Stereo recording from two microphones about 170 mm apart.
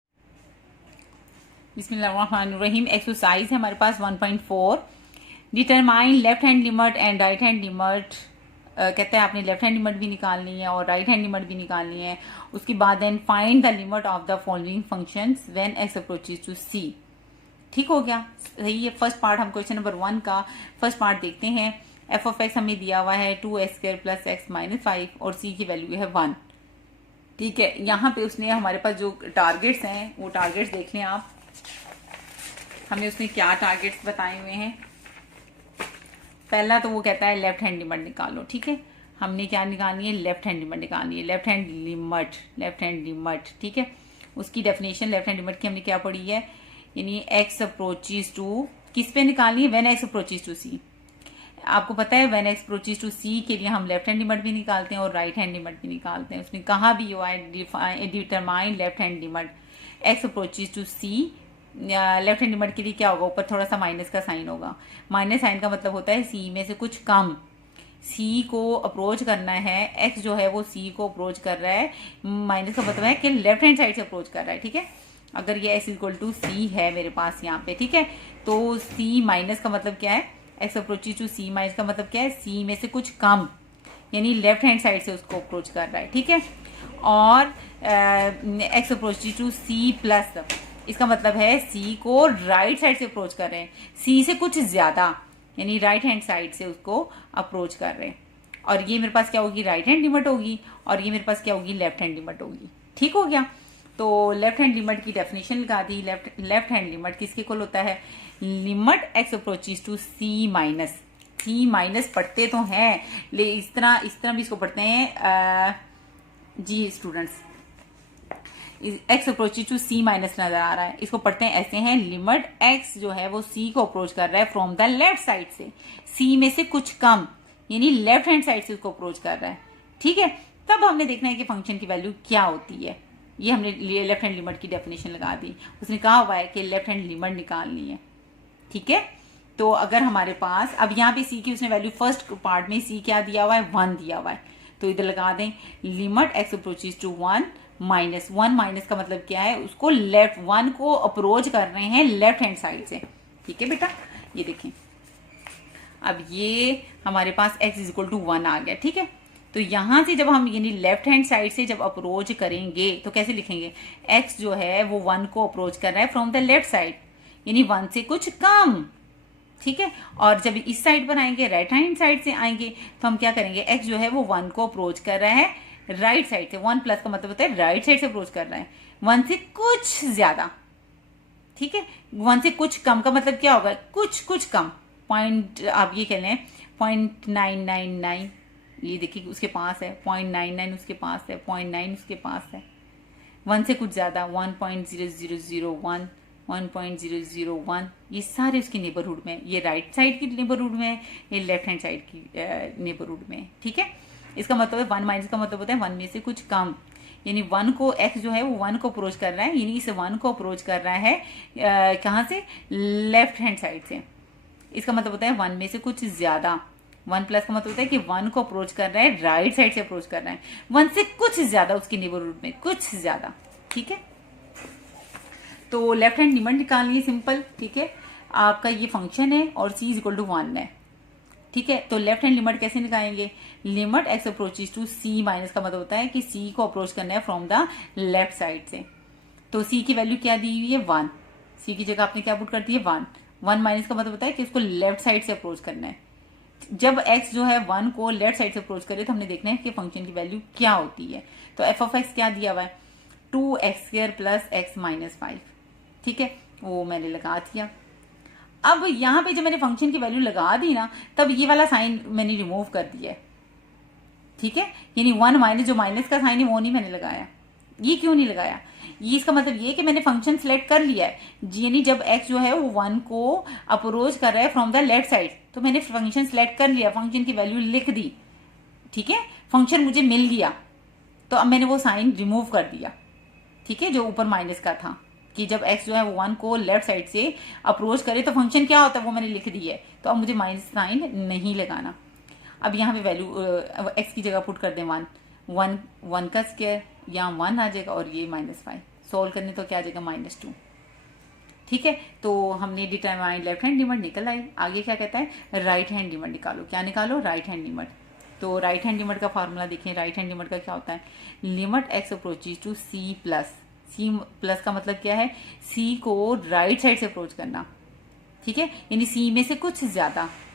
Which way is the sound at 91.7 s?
30° left (ahead or behind).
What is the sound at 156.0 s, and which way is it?
A woman's voice, 30° left (ahead or behind).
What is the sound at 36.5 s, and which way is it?
A woman's voice, 25° left (ahead or behind).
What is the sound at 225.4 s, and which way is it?
Speech, 20° left (ahead or behind).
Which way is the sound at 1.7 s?
25° left (ahead or behind).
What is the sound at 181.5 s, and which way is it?
A woman's voice, 30° left (ahead or behind).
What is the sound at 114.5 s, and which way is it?
A woman's voice, 25° left (ahead or behind).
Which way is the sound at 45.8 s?
30° left (ahead or behind).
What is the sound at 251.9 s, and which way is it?
A woman's voice, 30° left (ahead or behind).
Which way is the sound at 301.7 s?
30° left (ahead or behind).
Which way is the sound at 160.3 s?
30° left (ahead or behind).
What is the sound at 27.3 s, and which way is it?
Speech, 30° left (ahead or behind).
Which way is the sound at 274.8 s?
30° left (ahead or behind).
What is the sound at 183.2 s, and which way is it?
Speech, 30° left (ahead or behind).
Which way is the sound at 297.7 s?
30° left (ahead or behind).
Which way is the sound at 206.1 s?
30° left (ahead or behind).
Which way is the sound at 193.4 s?
30° left (ahead or behind).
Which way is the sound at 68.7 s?
30° left (ahead or behind).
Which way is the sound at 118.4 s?
20° left (ahead or behind).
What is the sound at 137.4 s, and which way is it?
A woman's voice, 30° left (ahead or behind).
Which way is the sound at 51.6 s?
30° left (ahead or behind).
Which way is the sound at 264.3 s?
25° left (ahead or behind).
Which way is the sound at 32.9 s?
30° left (ahead or behind).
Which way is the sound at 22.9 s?
30° left (ahead or behind).